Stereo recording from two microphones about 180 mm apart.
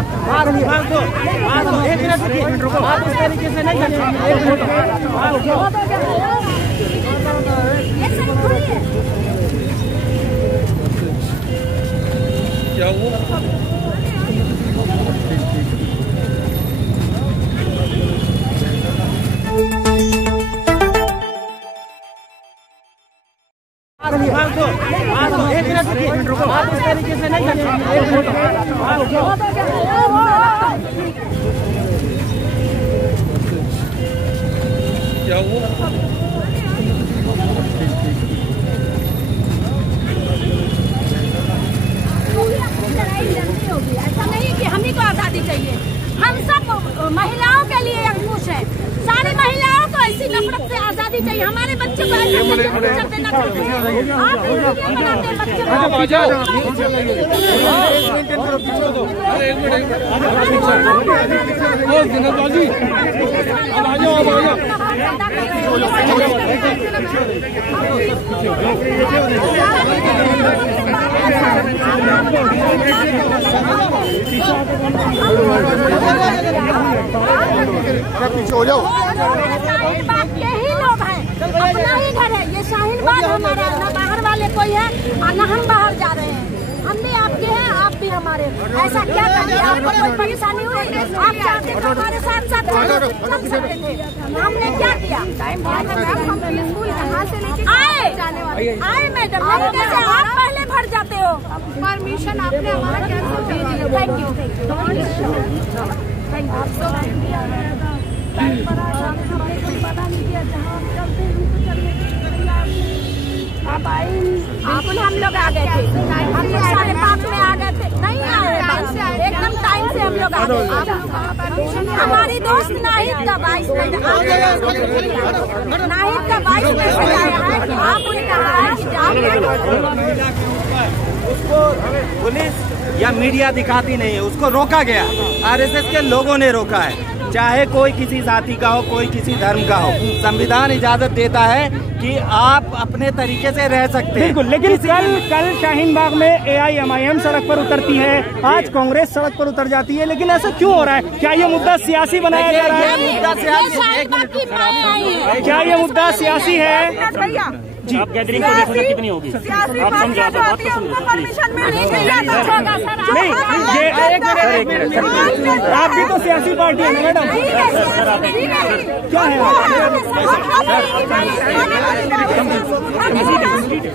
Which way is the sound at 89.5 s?
65° right (ahead or behind).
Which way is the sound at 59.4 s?
65° right (ahead or behind).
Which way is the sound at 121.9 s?
15° right (ahead or behind).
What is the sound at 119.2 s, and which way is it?
Chatter, 10° right (ahead or behind).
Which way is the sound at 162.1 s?
10° left (ahead or behind).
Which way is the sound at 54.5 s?
35° left (ahead or behind).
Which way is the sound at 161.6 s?
10° right (ahead or behind).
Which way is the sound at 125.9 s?
15° right (ahead or behind).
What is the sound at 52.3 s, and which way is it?
Speech, 15° left (ahead or behind).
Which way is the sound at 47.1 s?
Centre (ahead or behind).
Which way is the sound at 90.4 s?
15° right (ahead or behind).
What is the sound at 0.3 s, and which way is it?
Speech, 5° left (ahead or behind).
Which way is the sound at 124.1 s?
65° right (ahead or behind).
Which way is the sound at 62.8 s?
45° left (ahead or behind).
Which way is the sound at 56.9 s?
35° left (ahead or behind).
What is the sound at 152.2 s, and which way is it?
Chatter, 5° right (ahead or behind).